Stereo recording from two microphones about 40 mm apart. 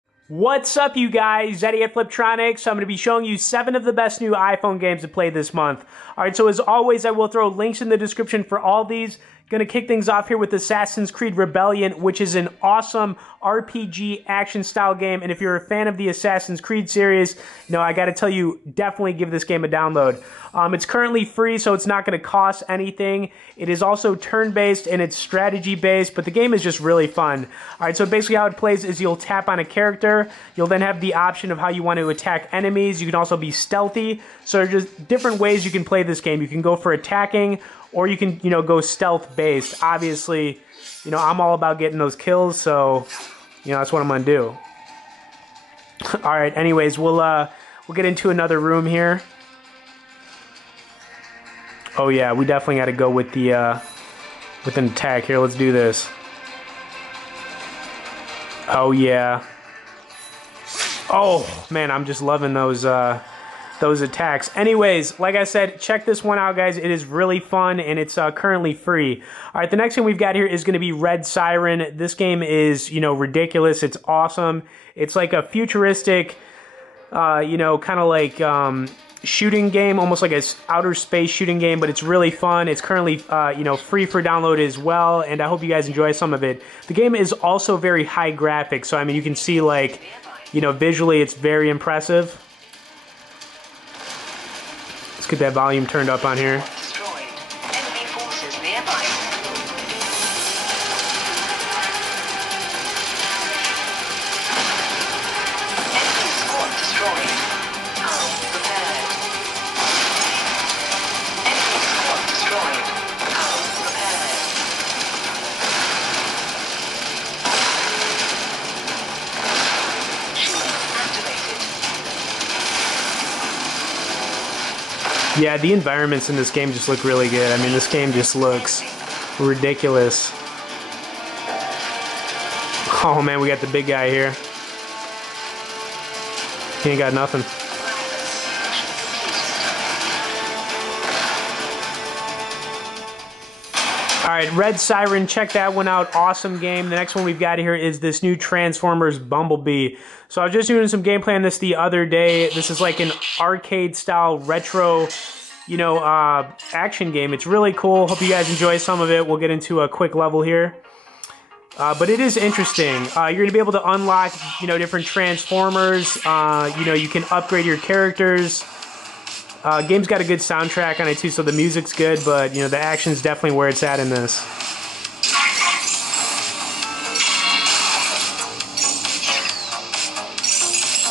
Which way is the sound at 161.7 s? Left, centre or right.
Centre.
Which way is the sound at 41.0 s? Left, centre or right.
Centre.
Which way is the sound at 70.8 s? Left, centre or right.
Left.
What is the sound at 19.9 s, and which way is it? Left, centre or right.
Speech, right.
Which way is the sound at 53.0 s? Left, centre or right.
Right.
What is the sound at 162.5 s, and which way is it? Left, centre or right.
Speech, left.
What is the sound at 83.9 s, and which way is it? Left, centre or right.
Speech, centre.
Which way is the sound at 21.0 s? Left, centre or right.
Centre.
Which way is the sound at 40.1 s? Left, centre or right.
Centre.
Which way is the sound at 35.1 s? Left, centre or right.
Centre.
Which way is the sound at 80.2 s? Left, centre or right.
Centre.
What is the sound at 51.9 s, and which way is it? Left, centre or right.
Speech, centre.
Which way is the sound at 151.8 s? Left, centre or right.
Centre.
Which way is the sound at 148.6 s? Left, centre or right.
Centre.